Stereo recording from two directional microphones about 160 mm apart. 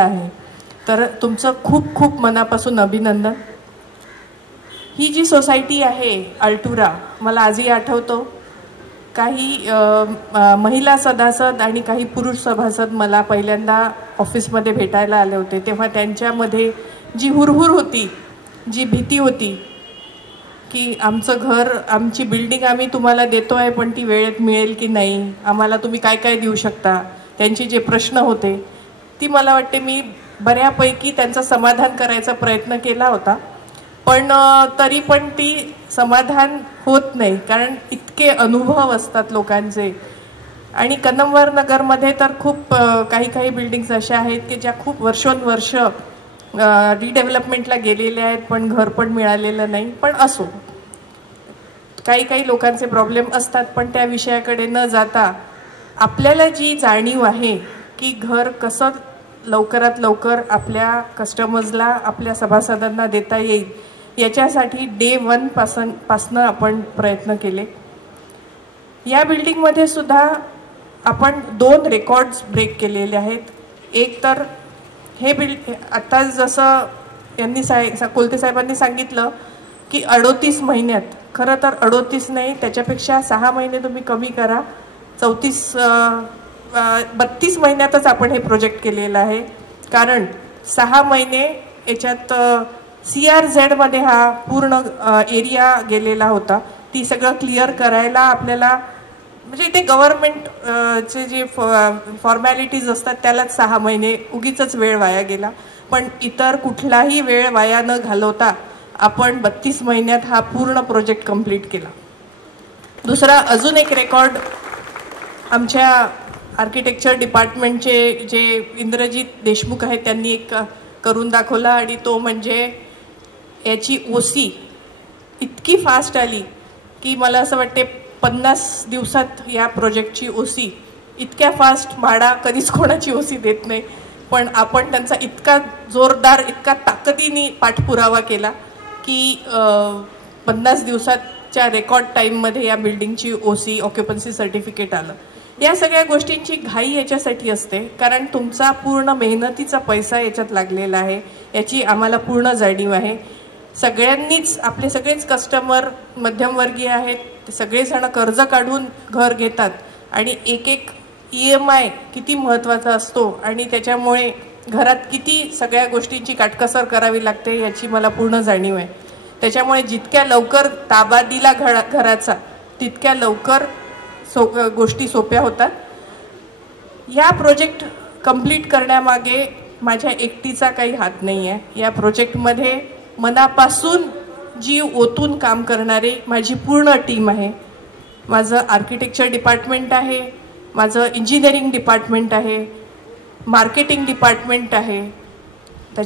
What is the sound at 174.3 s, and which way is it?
A woman's voice, 25° right (ahead or behind).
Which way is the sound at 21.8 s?
25° right (ahead or behind).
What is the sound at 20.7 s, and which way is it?
Speech, 25° right (ahead or behind).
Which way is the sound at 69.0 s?
25° right (ahead or behind).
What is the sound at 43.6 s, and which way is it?
A woman's voice, 25° right (ahead or behind).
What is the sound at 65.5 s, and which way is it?
A woman's voice, 25° right (ahead or behind).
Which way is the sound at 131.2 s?
25° right (ahead or behind).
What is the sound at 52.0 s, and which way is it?
A woman's voice, 25° right (ahead or behind).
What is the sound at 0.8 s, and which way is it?
Speech, 25° right (ahead or behind).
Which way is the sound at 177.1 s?
25° right (ahead or behind).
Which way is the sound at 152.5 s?
25° right (ahead or behind).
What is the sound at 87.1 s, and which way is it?
A woman's voice, 25° right (ahead or behind).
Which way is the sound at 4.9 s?
25° right (ahead or behind).